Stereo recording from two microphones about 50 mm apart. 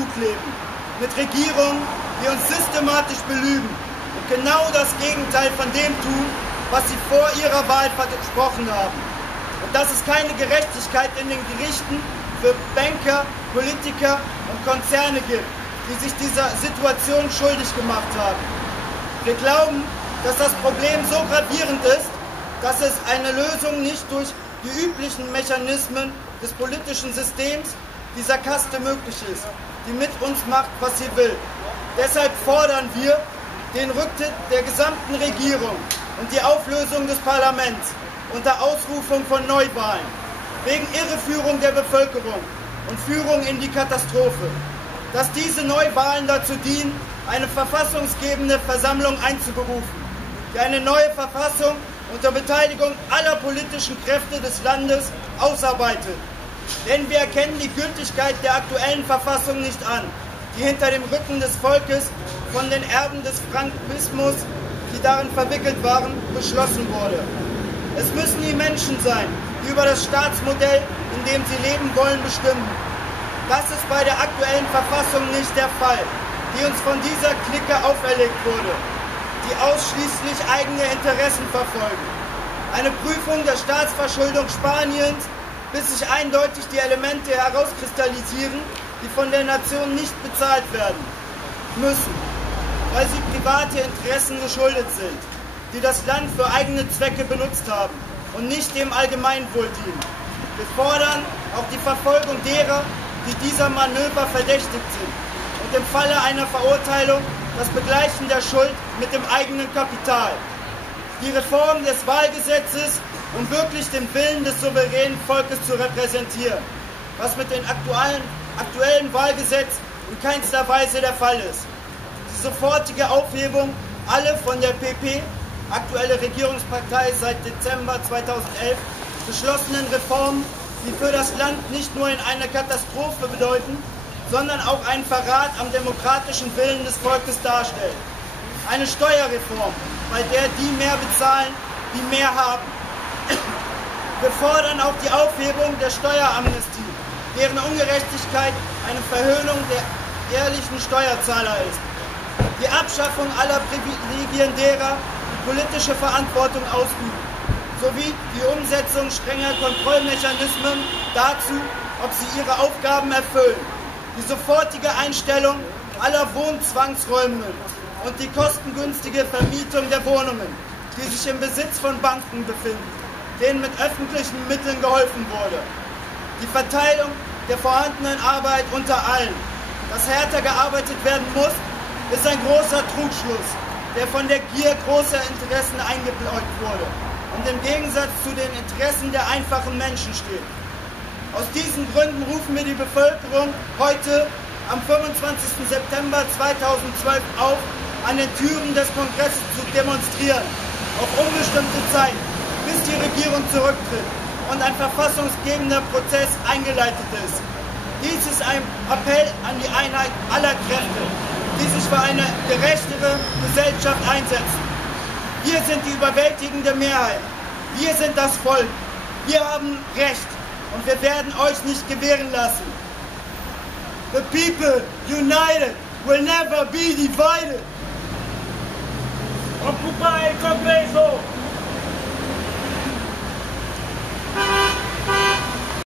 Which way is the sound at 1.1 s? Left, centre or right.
Centre.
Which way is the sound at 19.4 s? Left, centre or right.
Centre.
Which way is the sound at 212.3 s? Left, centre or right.
Centre.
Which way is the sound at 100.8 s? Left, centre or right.
Centre.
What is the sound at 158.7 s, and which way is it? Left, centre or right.
Speech, centre.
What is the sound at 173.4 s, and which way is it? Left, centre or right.
Speech, centre.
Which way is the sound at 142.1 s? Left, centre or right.
Centre.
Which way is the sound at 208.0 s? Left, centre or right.
Centre.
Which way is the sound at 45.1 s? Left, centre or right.
Centre.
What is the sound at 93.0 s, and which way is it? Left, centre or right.
Speech, centre.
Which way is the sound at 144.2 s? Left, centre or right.
Centre.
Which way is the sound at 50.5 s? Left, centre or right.
Centre.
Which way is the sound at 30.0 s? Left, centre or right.
Centre.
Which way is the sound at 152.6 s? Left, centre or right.
Centre.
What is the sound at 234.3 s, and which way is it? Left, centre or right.
Toot, right.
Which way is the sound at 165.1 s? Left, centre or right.
Centre.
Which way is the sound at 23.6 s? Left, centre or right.
Centre.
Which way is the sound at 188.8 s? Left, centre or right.
Centre.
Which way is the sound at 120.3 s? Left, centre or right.
Centre.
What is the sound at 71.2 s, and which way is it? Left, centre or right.
Speech, centre.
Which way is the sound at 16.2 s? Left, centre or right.
Centre.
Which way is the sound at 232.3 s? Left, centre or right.
Right.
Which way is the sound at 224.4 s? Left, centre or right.
Centre.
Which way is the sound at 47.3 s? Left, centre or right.
Centre.